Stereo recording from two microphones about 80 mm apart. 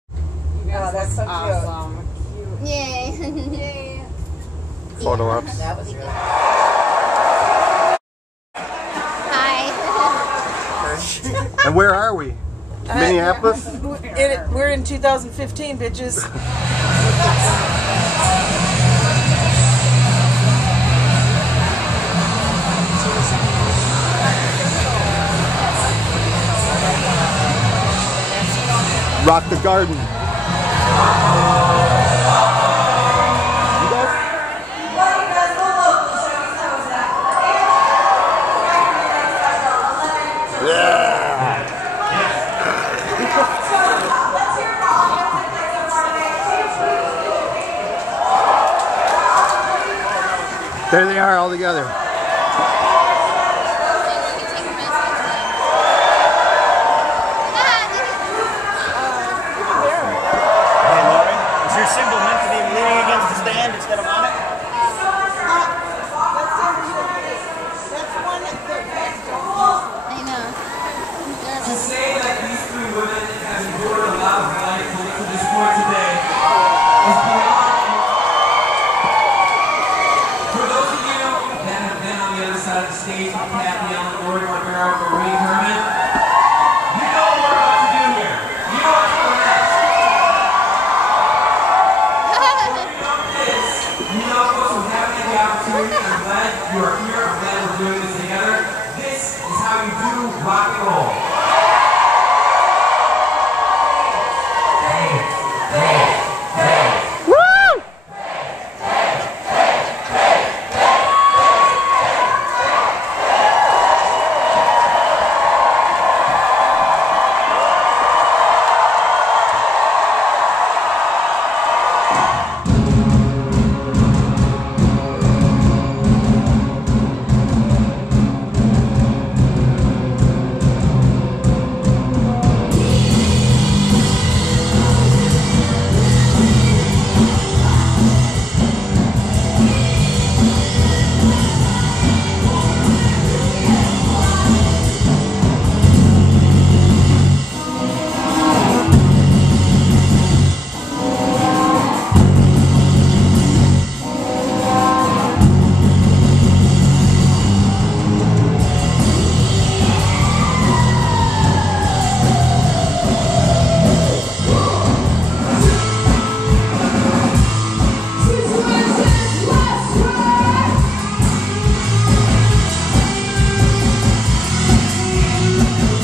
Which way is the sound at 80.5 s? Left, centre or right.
Centre.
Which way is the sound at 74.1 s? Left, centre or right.
Centre.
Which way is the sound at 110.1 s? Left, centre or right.
Centre.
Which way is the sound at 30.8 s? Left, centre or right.
Centre.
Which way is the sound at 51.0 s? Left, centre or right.
Centre.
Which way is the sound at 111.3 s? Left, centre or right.
Centre.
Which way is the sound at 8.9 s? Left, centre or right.
Centre.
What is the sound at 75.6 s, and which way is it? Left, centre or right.
Music, centre.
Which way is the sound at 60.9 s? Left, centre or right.
Centre.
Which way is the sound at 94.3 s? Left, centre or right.
Right.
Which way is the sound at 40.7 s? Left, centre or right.
Centre.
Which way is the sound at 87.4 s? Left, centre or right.
Centre.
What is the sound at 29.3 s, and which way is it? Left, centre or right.
Speech, right.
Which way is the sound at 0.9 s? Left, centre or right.
Left.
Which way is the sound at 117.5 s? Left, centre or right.
Centre.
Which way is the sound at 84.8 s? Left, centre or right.
Centre.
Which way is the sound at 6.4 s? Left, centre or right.
Centre.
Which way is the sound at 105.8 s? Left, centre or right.
Centre.